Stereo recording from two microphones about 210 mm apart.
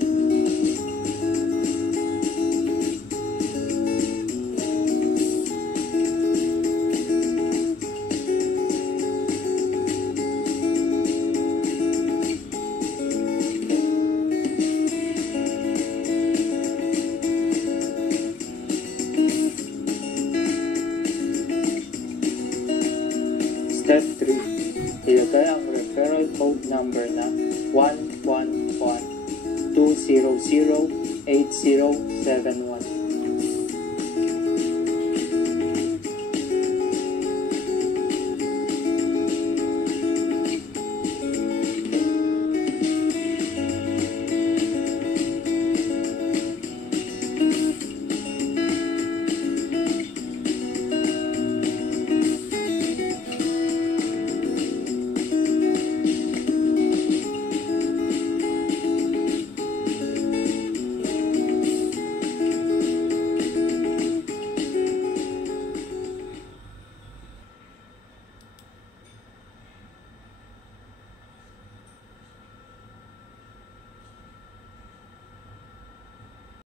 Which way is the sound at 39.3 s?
35° left (ahead or behind).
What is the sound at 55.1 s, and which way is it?
Music, 35° left (ahead or behind).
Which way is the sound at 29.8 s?
40° left (ahead or behind).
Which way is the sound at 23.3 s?
35° left (ahead or behind).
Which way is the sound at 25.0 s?
40° left (ahead or behind).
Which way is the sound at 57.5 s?
35° left (ahead or behind).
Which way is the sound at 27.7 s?
35° left (ahead or behind).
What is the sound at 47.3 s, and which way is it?
Music, 35° left (ahead or behind).